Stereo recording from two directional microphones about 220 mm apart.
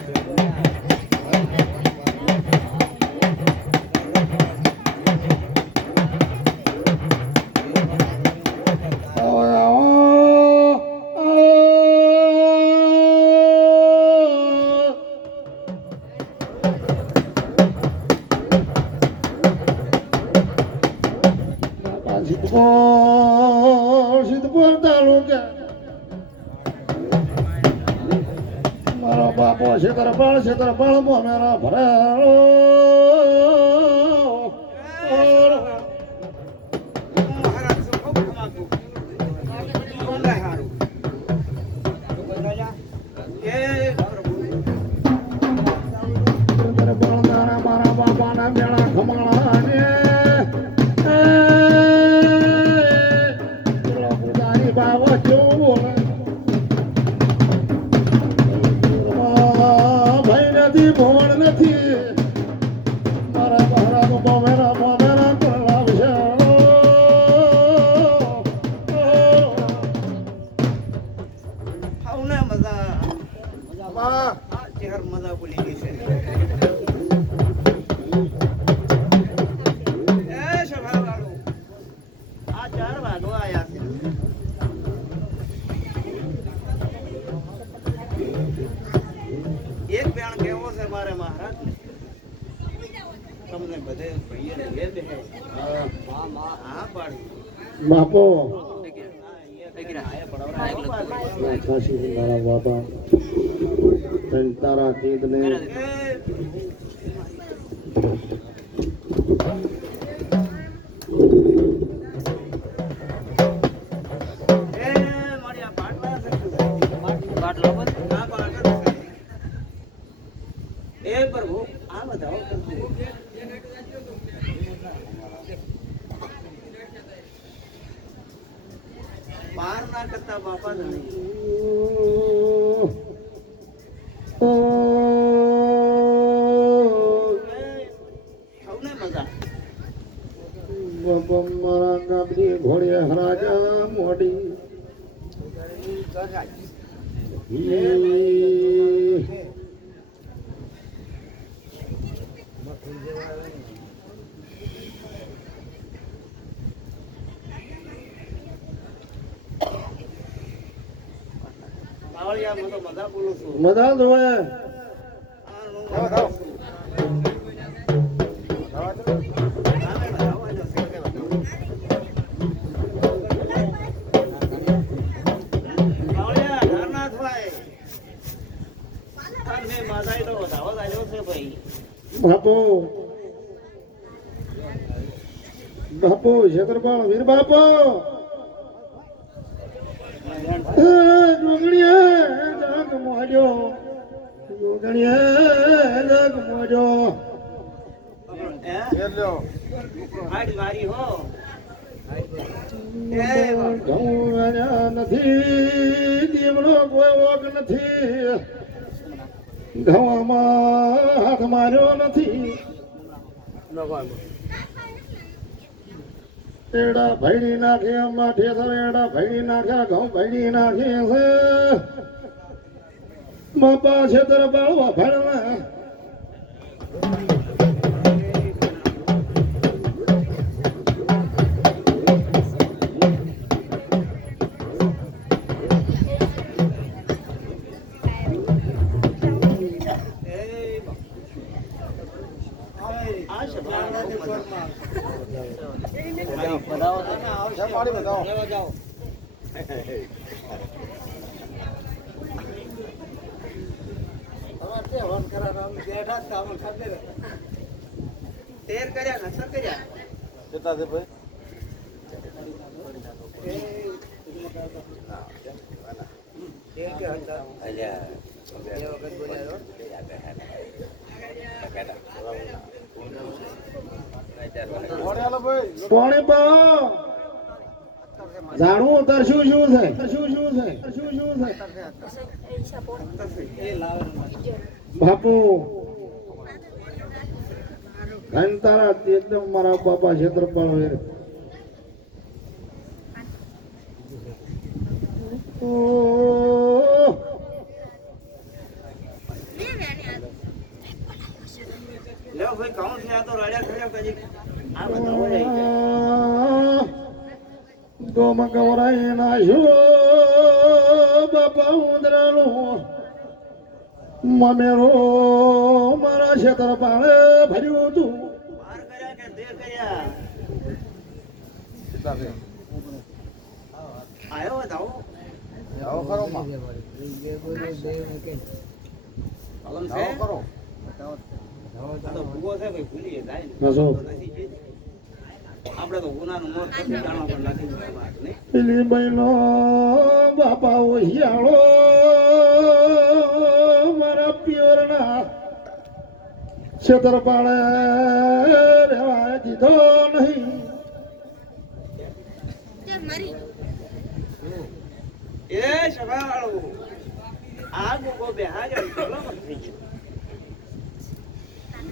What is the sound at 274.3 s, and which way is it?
Speech, 35° left (ahead or behind).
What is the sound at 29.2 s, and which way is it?
A man's voice, 45° right (ahead or behind).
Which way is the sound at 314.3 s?
45° right (ahead or behind).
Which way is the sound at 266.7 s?
20° right (ahead or behind).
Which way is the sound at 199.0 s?
20° left (ahead or behind).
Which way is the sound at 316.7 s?
45° right (ahead or behind).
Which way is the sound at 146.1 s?
20° right (ahead or behind).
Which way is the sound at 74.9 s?
Centre (ahead or behind).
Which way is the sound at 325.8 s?
20° left (ahead or behind).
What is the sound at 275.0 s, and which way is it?
Speech, 20° left (ahead or behind).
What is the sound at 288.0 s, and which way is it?
A man's voice, 45° right (ahead or behind).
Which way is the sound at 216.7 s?
45° right (ahead or behind).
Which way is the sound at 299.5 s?
50° right (ahead or behind).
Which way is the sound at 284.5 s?
25° right (ahead or behind).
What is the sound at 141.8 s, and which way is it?
Speech, 45° right (ahead or behind).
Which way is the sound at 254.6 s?
30° left (ahead or behind).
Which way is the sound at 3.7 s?
30° left (ahead or behind).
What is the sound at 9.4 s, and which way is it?
Dog, 40° right (ahead or behind).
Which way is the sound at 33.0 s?
45° right (ahead or behind).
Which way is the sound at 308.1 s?
45° right (ahead or behind).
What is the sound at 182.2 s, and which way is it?
Speech, 45° right (ahead or behind).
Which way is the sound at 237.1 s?
20° left (ahead or behind).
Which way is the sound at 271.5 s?
35° left (ahead or behind).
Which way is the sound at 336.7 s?
45° right (ahead or behind).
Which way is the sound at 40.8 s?
20° left (ahead or behind).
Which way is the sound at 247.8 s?
20° left (ahead or behind).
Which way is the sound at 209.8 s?
45° right (ahead or behind).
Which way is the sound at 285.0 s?
45° right (ahead or behind).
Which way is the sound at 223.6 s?
45° right (ahead or behind).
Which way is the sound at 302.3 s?
5° left (ahead or behind).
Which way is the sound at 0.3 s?
30° left (ahead or behind).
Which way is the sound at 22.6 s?
45° right (ahead or behind).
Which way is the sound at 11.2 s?
40° right (ahead or behind).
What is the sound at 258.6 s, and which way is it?
Speech, 5° right (ahead or behind).